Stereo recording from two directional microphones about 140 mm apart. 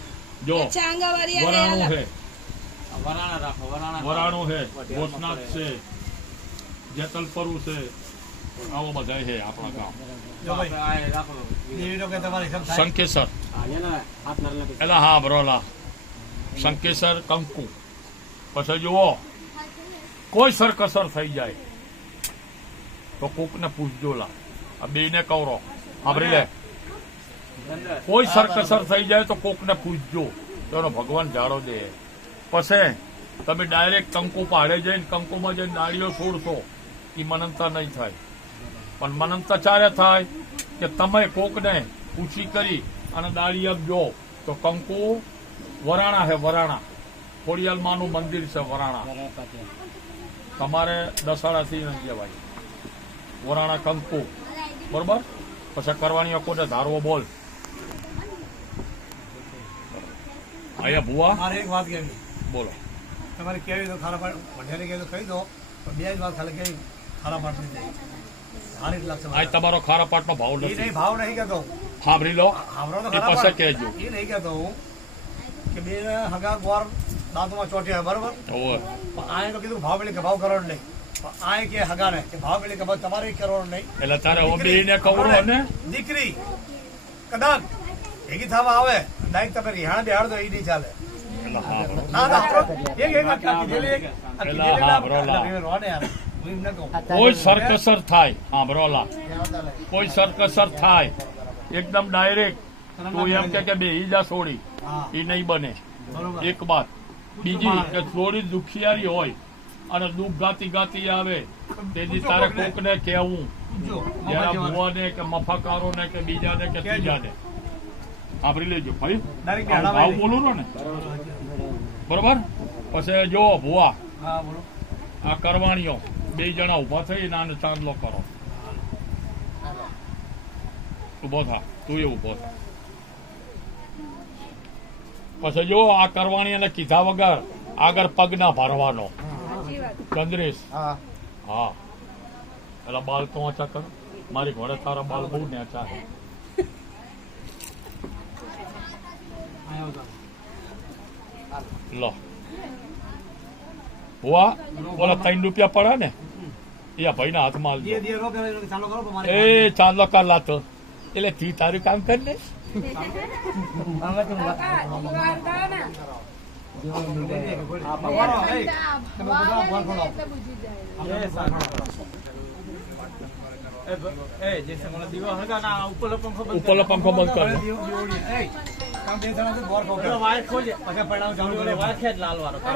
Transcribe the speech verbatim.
જો વરાણો છે, વરાણા રાખો, વરાણો છે, ભોજનાથ છે, જેતલપરુ છે, આવો બધા છે આપણા ગામ. શંકેશ્વર એટલે હા બરોલા શંકેશ્વર કંકુ. પછી જુઓ કોઈ સરકસર થઈ જાય તો કોક ને પૂછજો. લા આ બે ને કવરો સાંભળી લે. કોઈ સરકસર થઈ જાય તો કોક ને પૂછજો, તેનો ભગવાન જાડો દે. પછી તમે ડાયરેક્ટ કંકુ પાડે જઈને કંકુમાં જઈને નાળીઓ છોડશો, એ મનંતા નહીં થાય. પણ મનંતા ચારે થાય કે તમે કોકને પૂછી કરી અને દાળી આપજો. તો કંકુ વરાણા છે, વરાણા ખોડિયાલમાનું મંદિર છે વરાણા. તમારે દસાડાથી નહીં જવાય, વરાણા કંકુ બરોબર. પછી કરવાની કોને ધારવો બોલ. અહીંયા ભુવા મારે એક વાત કહેવી. બોલો. તમારે કેવી તો ખારા પાડ વઢિયાને કહી દો કહી દો બે જ વાત ખાલી કેવી ખારા પાડ થઈ જાય. આ તમારો ખારા પાટ નો ભાવ નથી. ભાવ નહીં કેતો, સાંભળી લો. પછી કહેજો. એ નહીં કેતો હું કે બે હગા ગોર દાંતમાં ચોટ્યા બરોબર. આ તો કીધું ભાવ પેલી કે ભાવ કરોડ નહીં. આ કે હગા ને કે ભાવ પેલી કે તમારે કરોડ નહીં. એટલે તારે ઓબીને કવરો ને દીકરી કદાચ ભેગી થવા આવે ડાયરેક્ટ તમે રિહાણ બેહાડ દો, એ નહીં ચાલે. કોઈ સરકસર થાય, હા બરોલા કોઈ સરકસર થાય એકદમ ડાયરેક્ટ તો એમ કે બે ઈજા છોડી એ નહીં બને. એક વાત બીજી કે થોડી દુખિયારી હોય અને દુઃખ ગાતી ગાતી આવે તેથી તારે કોક ને કેવું, જરા ભુવાને કે મફાકારો ને કે બીજાને કે ત્રીજાને સાંભળી લેજો ભાઈ. ભાવ બોલું ને બરોબર. પછી જો ભુવા આ કરવાણીઓ બે જણા ઉભા થઈ નાનો ચાંદલો કરો. ઉભો થા, તું એ ઉભો થા. પછી જો આ કરવાણી અને કીધા વગર આગળ પગ ના ભરવાનો. ચંદ્રેશ હા એટલે બાલ તો ઓછા કરો. મારી ઘોડે તારા બાલ બહુ નેચા છે. લો હુआ बोला तीन रुपया पड़ा ने या भाई ना हाथ माल ए चांदलो कर ला तो એટલે તી તારું કામ કર ને. ઉપર પંખો બંધ કર. વાયર ખોજે પછી પરિણામ ચાલુ કરે વાયર ખેંચ લાલ વાળો.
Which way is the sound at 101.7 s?
20° left (ahead or behind).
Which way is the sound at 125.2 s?
90° left.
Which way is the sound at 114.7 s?
30° left (ahead or behind).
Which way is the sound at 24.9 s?
30° left (ahead or behind).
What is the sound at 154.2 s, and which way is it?
Speech, 50° left (ahead or behind).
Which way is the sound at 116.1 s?
85° left.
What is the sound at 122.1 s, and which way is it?
A man's voice, 85° left.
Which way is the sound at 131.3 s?
90° left.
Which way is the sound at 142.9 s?
50° left (ahead or behind).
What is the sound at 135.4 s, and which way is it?
A man's voice, 55° left (ahead or behind).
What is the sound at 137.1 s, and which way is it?
A man's voice, 60° left (ahead or behind).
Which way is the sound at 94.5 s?
90° left.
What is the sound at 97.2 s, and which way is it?
Speech, 90° left.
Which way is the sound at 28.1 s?
20° left (ahead or behind).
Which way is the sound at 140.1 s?
55° left (ahead or behind).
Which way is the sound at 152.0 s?
65° left (ahead or behind).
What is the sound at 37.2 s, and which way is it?
A man's voice, 25° left (ahead or behind).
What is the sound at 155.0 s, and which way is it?
A man's voice, 60° left (ahead or behind).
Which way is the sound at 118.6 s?
90° left.